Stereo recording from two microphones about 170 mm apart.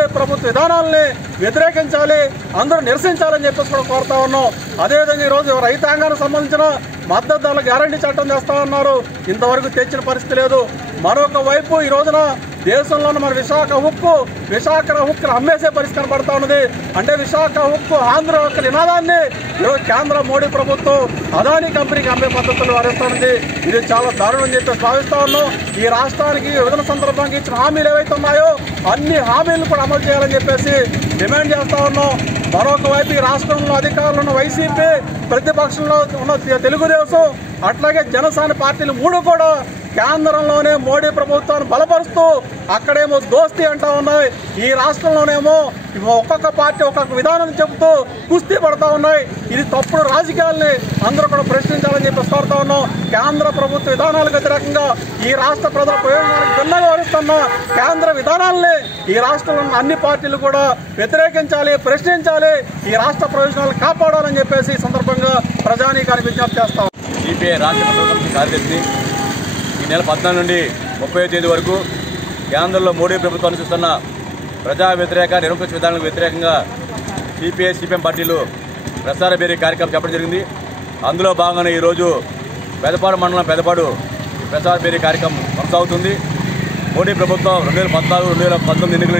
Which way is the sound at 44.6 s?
15° right (ahead or behind).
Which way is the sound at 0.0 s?
15° right (ahead or behind).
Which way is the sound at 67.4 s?
5° right (ahead or behind).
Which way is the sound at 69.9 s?
10° right (ahead or behind).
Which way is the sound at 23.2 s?
15° right (ahead or behind).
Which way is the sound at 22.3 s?
40° right (ahead or behind).